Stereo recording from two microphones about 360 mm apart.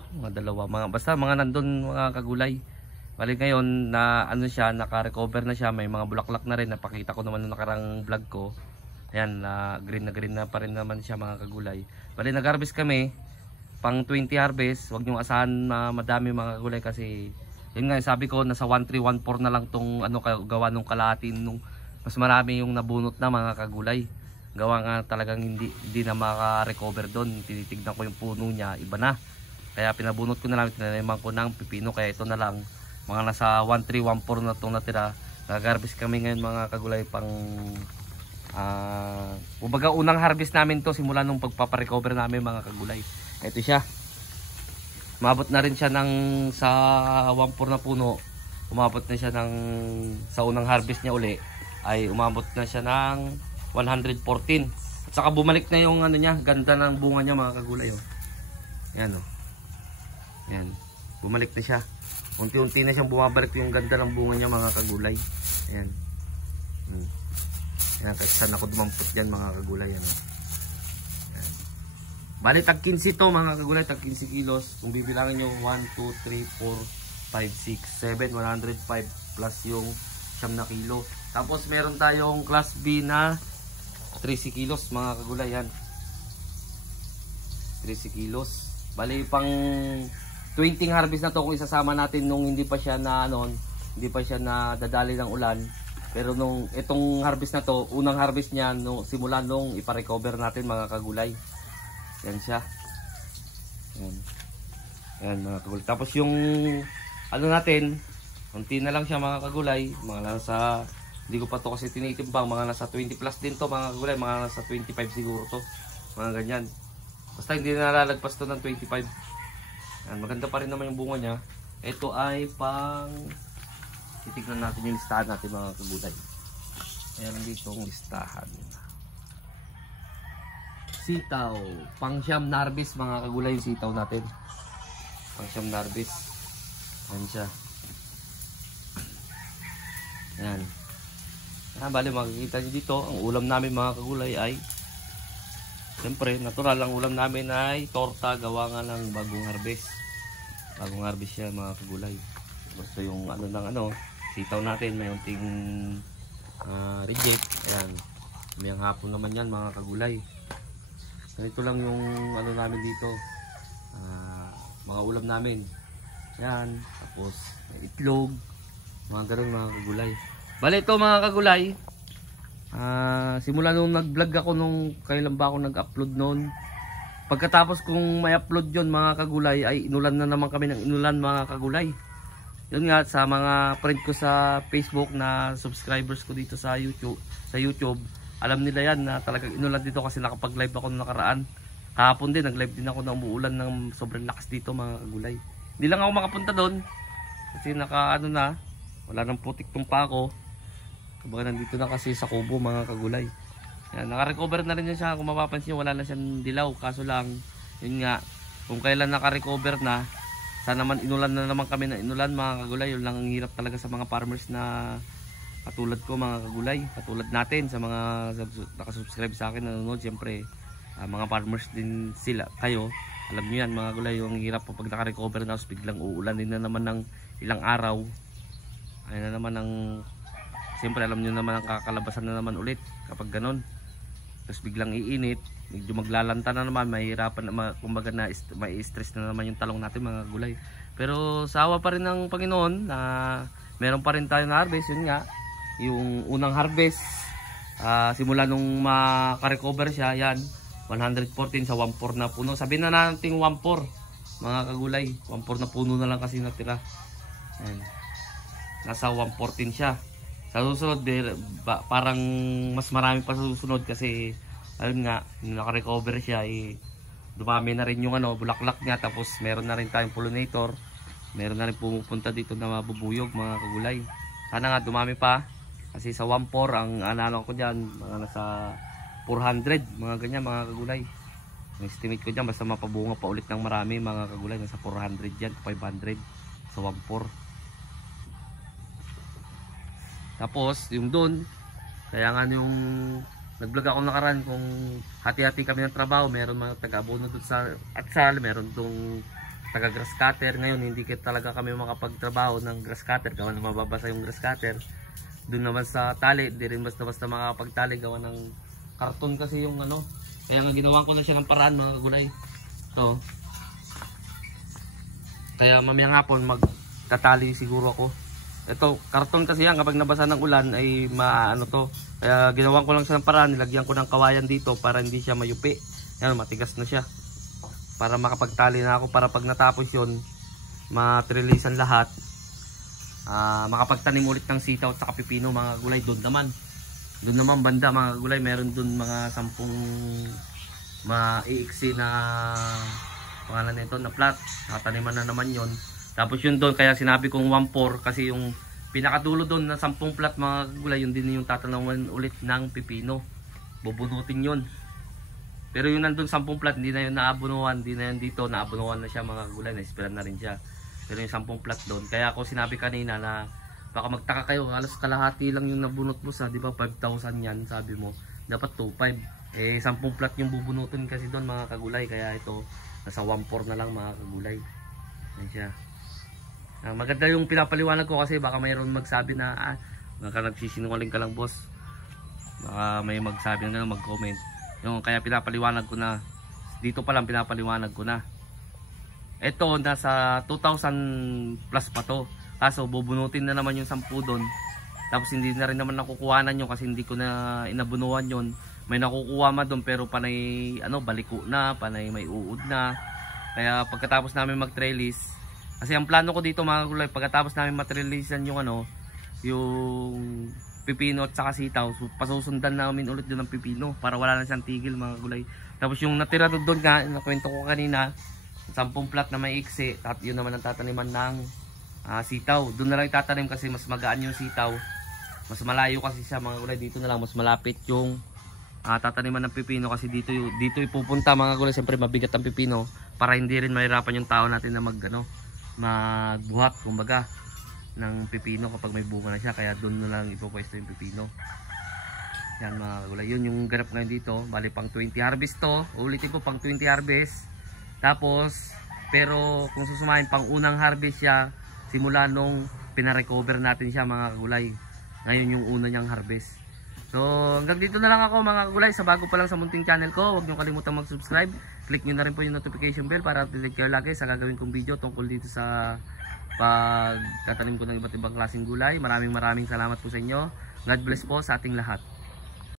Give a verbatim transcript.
mga dalawa, mga basta mga nandun mga kagulay. Bali ngayon na ano siya, naka-recover na siya, may mga bulaklak na rin, napakita ko naman nung nakarang vlog ko. Ayan, na green na green na pa rin naman siya mga kagulay. Bali nag-harvest kami pang twenty harvest. Huwag nyo asahan na madami mga kagulay kasi yun nga sabi ko nasa one three one four na lang tong ano gawa nung kalahatin nung mas marami yung nabunot na mga kagulay. Gawa nga talagang hindi hindi na maka-recover doon. Tinitignan ko yung puno niya, iba na. Kaya pinabunot ko na lang, tinaniman ko ng pipino, kaya ito na lang. Mga nasa one three one four na itong natira. Nag-harvest kami ngayon mga kagulay pang uh, ubaga unang harvest namin to simula nung pagpaparecover namin mga kagulay. Ito siya. Umabot na rin siya ng sa one four na puno. Umabot na siya ng sa unang harvest niya uli ay umabot na siya ng one fourteen. At saka bumalik na yung ano niya, ganda ng bunga niya mga kagulay oh. Yan oh. Yan. Bumalik na siya. Unti-unti na siyang bumabalik yung ganda ng bunga niya mga kagulay. Ayan. Hmm. Ayan, kahit saan ako dumampot dyan mga kagulay. Ayan. Ayan. Bali tag fifteen to mga kagulay, tag fifteen kilos. Kung bibilangin nyo one, two, three, four, five, six, seven, one hundred five plus yung siyam na kilo. Tapos meron tayong class B na thirty kilos mga kagulay. Yan. thirty kilos. Bali pang twenty harvest na to kung isasama natin nung hindi pa siya na ano, hindi pa siya na dadali ng ulan. Pero nung itong harvest na to, unang harvest niya nung simula nung ipa-recover natin mga kagulay. Yan siya. Yan. Yan mga kagulay. Tapos yung ano natin, unti na lang siya mga kagulay, mga nasa hindi ko pa to kasi tinitimbang, mga nasa twenty plus din to mga kagulay, mga nasa twenty-five siguro to. Mga ganyan. Basta hindi na nalalagpas to ng twenty-five. Yan, maganda pa rin naman yung bunga niya. Ito ay pang titignan natin yung listahan natin mga kagulay. Meron dito yung listahan. Sitaw. Pang siyam na harvest mga kagulay yung sitaw natin. Pang siyam na harvest. Yan siya. Yan. Yan, bali makikita nyo dito. Ang ulam namin mga kagulay ay siyempre, natural ang ulam namin ay torta gawa nga ng bagong harvest. Bagong harvest siya mga kagulay. Gusto yung ano ng ano, sitaw natin, may unting uh, reject. Ayan. May hapon naman yan mga kagulay. Ganito lang yung ano namin dito. Uh, mga ulam namin. Ayan. Tapos may itlog. Mga ganun mga kagulay. Bale ito mga kagulay. Uh, simula nung nag-vlog ako nung kailan ba ako nag-upload noon. Pagkatapos kung may upload yon mga kagulay ay inulan na naman kami ng inulan mga kagulay. Yun nga sa mga friend ko sa Facebook na subscribers ko dito sa YouTube, sa YouTube, alam nila yan na talagang inulan dito kasi nakapag-live ako nung nakaraan. Kahapon din nag-live din ako na umuulan ng sobrang lakas dito mga kagulay. Hindi lang ako makapunta doon kasi naka ano na, wala nang putik tumpa ako. Kumbaga nandito na kasi sa kubo mga kagulay. Yan, naka-recover na rin siya. Kung mapapansin wala na siyang dilaw. Kaso lang, yun nga, kung kailan naka-recover na, sana naman inulan na naman kami na inulan mga kagulay. Yun lang ang hirap talaga sa mga farmers na katulad ko mga kagulay. Katulad natin sa mga nakasubscribe sa akin, nanonood. Siyempre, uh, mga farmers din sila. Kayo, alam nyo yan mga kagulay. Yung hirap pag naka-recover na, biglang uulan din na naman ng ilang araw. Ayun na naman ang siyempre alam nyo naman ang kakalabasan na naman ulit kapag ganon. Tapos biglang iinit, medyo maglalanta na naman, mahirapan na, kumbaga na may stress na naman yung talong natin mga gulay. Pero sa awa pa rin ng Panginoon na meron pa rin tayo na harvest. Yun nga, yung unang harvest, uh, simula nung makarecover siya, yan, one fourteen sa one four na puno. Sabihin na natin one four. mga kagulay. one four na puno na lang kasi natira. Ayan. Nasa one fourteen siya. Sa susunod, ba, parang mas marami pa sa susunod kasi ayun nga, naka-recover siya eh, dumami na rin yung ano, bulaklak niya. Tapos meron na rin tayong pollinator. Meron na rin pumupunta dito na mabubuyog mga kagulay. Sana nga dumami pa. Kasi sa one four ang ano ko dyan, mga nasa four hundred, mga ganyan mga kagulay. Ang estimate ko dyan, basta mapabunga pa ulit ng marami mga kagulay, nasa four hundred dyan, five hundred sa one four. Tapos yung doon, kaya nga yung nag-vlog ako nakaraan kung hati-hati kami ng trabaho, meron mga taga-abono doon sa atsal, meron doon taga-grass cutter. Ngayon hindi talaga kami makapagtrabaho ng grass cutter, gawa na mababasa yung grass cutter. Doon naman sa tali, hindi rin basta-basta makapagtali, gawa ng karton kasi yung ano. Kaya nga ginawa ko na siya ng paraan mga kagulay. So, kaya mamaya nga po magtatali siguro ako. Ito, karton kasi yan, kapag nabasa ng ulan ay maano to. Kaya ginawan ko lang siya ng paraan, nilagyan ko ng kawayan dito para hindi siya mayupi. Yan, matigas na siya. Para makapagtali na ako, para pag natapos yun, matrilisan lahat. Uh, makapagtanim ulit ng sitaw at saka pipino mga gulay. Doon naman. Doon naman banda mga gulay, meron doon mga sampung maiiksi na pangalan nito na plat. Nakataniman na naman yon. Tapos yun doon, kaya sinabi kong one four kasi yung pinakadulo doon na sampung plat mga gulay, yun din yung tatanawan ulit ng pipino. Bubunutin yun. Pero yun nandun sampung plat, hindi na yun naabunuan, hindi na yun dito, naabunuan na siya mga gulay, na-esperan na rin siya. Pero yung sampung plat doon, kaya ako sinabi kanina na baka magtaka kayo, halos kalahati lang yung nabunot mo sa, di ba five thousand yan, sabi mo, dapat two five. Eh, sampung plat yung bubunutin kasi doon mga kagulay, kaya ito, nasa one four na lang mga kagulay. Ayan siya. Uh, maganda yung pinapaliwanag ko kasi baka mayroon magsabi na ah, baka nagsisinungaling ka lang boss, baka may magsabi na mag-comment yung, kaya pinapaliwanag ko na dito pa lang, pinapaliwanag ko na ito nasa two thousand plus pa to, kaso bubunutin na naman yung sampu doon, tapos hindi na rin naman nakukuhanan yun kasi hindi ko na inabunuan yun. May nakukuha ma doon pero panay ano, baliko na, panay may uod na. Kaya pagkatapos namin mag-trellis, kasi ang plano ko dito mga gulay, pagkatapos namin materialisan yung ano, yung pipino at saka sitaw, so, pasusundan namin ulit doon ng pipino para wala na siyang tigil mga gulay. Tapos yung natira doon nga, nakwento ko kanina, sampung plat na may iksi, at yun naman ang tataniman ng uh, sitaw. Doon na lang itatanim kasi mas magaan yung sitaw. Mas malayo kasi siya mga gulay, dito na lang mas malapit yung uh, tataniman ng pipino kasi dito, dito ipupunta mga gulay. Siyempre mabigat ang pipino para hindi rin mahirapan yung tao natin na mag ano, magbuhat kumbaga ng pipino kapag may bunga na siya, kaya doon na lang ipopwesto yung pipino. Yan mga kagulay, yun yung ganap ngayon dito. Bali pang twenty harvest to, ulitin ko pang twenty harvest. Tapos pero kung susumahin pang unang harvest siya simula nung pinarecover natin siya mga kagulay. Ngayon yung una niyang harvest. So hanggang dito na lang ako mga kagulay. Sa bago pa lang sa munting channel ko, huwag nyo kalimutang mag-subscribe. Click nyo na rin po yung notification bell para update kayo lagi sa gagawin kong video tungkol dito sa pagtatanim ko ng iba't ibang klaseng gulay. Maraming maraming salamat po sa inyo. God bless po sa ating lahat.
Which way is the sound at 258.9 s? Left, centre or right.
Centre.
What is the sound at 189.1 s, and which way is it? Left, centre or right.
A man's voice, centre.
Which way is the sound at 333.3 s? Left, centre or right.
Centre.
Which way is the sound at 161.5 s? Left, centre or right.
Centre.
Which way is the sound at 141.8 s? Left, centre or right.
Centre.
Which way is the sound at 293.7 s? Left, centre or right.
Centre.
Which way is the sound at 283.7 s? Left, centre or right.
Centre.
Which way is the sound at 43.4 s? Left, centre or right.
Centre.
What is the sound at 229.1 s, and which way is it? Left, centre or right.
Speech, centre.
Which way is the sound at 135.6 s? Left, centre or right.
Centre.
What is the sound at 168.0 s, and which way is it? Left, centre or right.
Speech, centre.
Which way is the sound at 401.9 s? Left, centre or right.
Centre.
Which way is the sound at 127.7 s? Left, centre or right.
Centre.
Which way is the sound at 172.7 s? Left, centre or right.
Centre.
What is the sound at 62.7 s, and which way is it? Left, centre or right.
A man's voice, centre.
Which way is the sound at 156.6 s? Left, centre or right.
Centre.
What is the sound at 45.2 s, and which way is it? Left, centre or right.
Speech, centre.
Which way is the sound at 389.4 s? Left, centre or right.
Centre.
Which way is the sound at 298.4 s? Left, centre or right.
Centre.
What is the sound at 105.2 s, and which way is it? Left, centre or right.
Speech, centre.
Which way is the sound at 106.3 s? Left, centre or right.
Left.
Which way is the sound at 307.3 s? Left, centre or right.
Centre.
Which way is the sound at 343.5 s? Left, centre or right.
Centre.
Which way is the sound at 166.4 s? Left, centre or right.
Centre.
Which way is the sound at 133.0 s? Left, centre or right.
Left.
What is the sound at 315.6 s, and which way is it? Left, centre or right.
Speech, centre.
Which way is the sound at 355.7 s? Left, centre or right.
Centre.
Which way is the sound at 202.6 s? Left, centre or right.
Centre.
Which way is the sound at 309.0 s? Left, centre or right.
Centre.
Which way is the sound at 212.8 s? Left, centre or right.
Centre.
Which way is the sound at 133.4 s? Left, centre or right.
Centre.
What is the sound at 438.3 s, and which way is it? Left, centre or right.
Mantra, centre.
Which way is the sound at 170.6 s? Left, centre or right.
Centre.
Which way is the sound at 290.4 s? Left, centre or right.
Centre.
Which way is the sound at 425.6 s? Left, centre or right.
Centre.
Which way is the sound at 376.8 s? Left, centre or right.
Centre.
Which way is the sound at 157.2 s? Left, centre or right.
Centre.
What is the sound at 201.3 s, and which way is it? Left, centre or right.
A man's voice, centre.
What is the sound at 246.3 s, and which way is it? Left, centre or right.
Speech, centre.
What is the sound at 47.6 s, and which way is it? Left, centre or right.
A man's voice, centre.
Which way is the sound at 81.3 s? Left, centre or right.
Centre.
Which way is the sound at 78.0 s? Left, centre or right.
Centre.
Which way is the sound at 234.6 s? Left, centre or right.
Centre.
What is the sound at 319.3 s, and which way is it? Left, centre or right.
Speech, centre.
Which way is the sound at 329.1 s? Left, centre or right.
Centre.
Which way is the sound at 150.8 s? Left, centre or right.
Centre.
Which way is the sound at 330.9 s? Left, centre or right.
Centre.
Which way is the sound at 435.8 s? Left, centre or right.
Centre.